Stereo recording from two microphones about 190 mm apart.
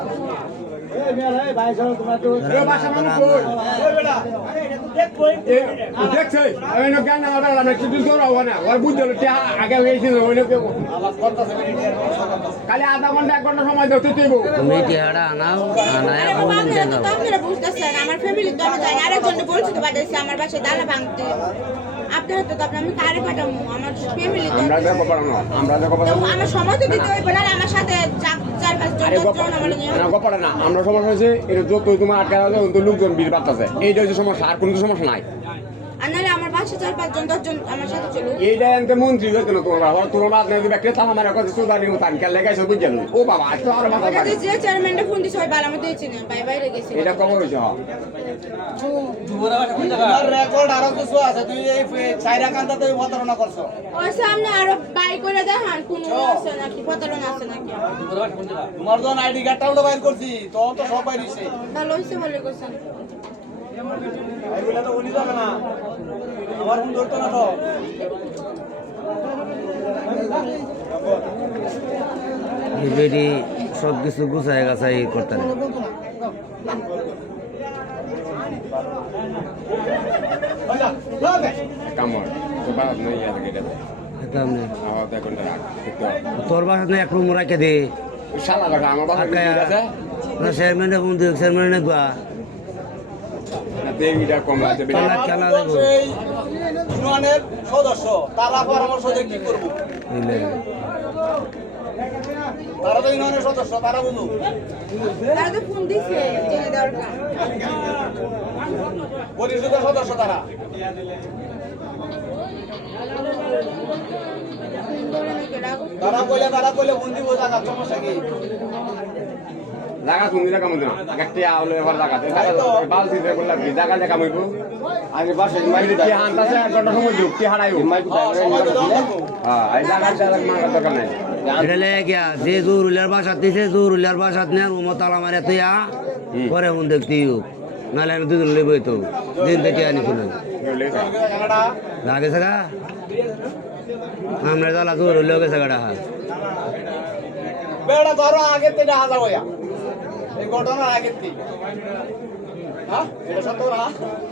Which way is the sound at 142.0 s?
60° left (ahead or behind).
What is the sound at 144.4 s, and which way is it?
A man's voice, 60° left (ahead or behind).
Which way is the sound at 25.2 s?
55° left (ahead or behind).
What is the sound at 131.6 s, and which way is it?
Speech, 60° left (ahead or behind).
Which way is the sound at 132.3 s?
60° left (ahead or behind).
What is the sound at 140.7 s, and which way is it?
A man's voice, 40° left (ahead or behind).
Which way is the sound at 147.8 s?
35° left (ahead or behind).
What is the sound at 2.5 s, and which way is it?
Speech, 60° left (ahead or behind).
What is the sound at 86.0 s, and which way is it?
A man's voice, 60° left (ahead or behind).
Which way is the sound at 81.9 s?
45° left (ahead or behind).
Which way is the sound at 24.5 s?
40° left (ahead or behind).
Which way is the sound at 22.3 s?
20° left (ahead or behind).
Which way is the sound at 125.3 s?
35° left (ahead or behind).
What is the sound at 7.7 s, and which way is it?
A man's voice, 45° left (ahead or behind).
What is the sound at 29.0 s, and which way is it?
Speech, 50° left (ahead or behind).